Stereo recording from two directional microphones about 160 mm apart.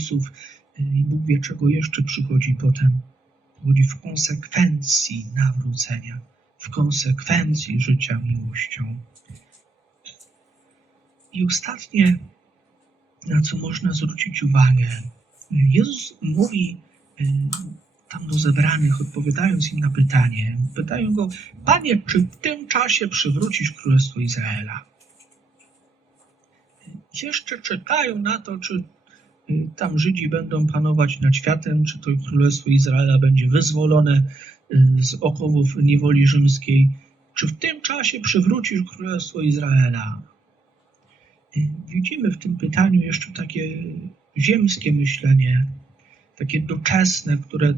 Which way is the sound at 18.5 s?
45° right (ahead or behind).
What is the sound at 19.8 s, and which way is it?
Speech, 45° right (ahead or behind).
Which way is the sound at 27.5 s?
50° right (ahead or behind).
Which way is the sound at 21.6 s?
50° right (ahead or behind).